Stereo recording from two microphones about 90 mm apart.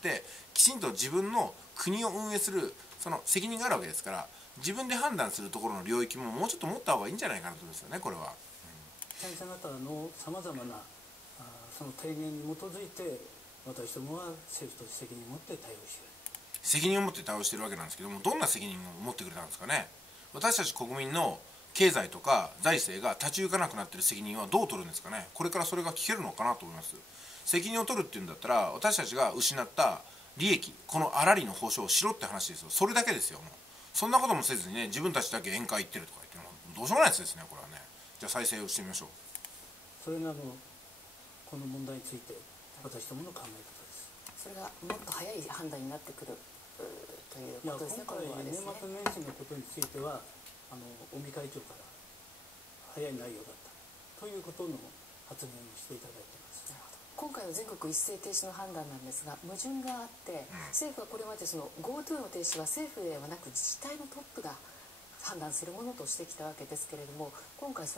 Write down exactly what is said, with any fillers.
ってきちんと自分の国を運営するその責任があるわけですから、自分で判断するところの領域ももうちょっと持った方がいいんじゃないかなと思うんですよね、これは。先生方のさまざまなその提言に基づいて私どもは政府として責任を持って対応している。責任を持って対応しているわけなんですけども、どんな責任を持ってくれたんですかね。私たち国民の経済とか財政が立ち行かなくなっている責任はどう取るんですかね。これからそれが聞けるのかなと思います。責任を取るっていうんだったら、私たちが失った利益、この粗利の保証をしろって話ですよ。それだけですよ。もうそんなこともせずにね、自分たちだけ宴会行ってるとか言ってるのはどうしようもないやつですね、これはね。じゃあ再生をしてみましょう。それがもうこの問題について私どもの考え方です。それがもっと早い判断になってくるということですね。今回年末年始のことについてはあの尾身会長から早い内容だったということの発言をしていただいています。なるほど。今回の全国一斉停止の判断なんですが、矛盾があって、政府はこれまでその GoTo の停止は政府ではなく自治体のトップが判断するものとしてきたわけですけれども、今回それ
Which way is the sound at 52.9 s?
25° left (ahead or behind).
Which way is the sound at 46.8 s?
25° left (ahead or behind).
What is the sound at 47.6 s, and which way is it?
Speech, 25° left (ahead or behind).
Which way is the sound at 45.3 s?
25° left (ahead or behind).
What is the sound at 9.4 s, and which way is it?
Speech, 25° left (ahead or behind).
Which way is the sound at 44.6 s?
25° left (ahead or behind).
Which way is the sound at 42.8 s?
25° left (ahead or behind).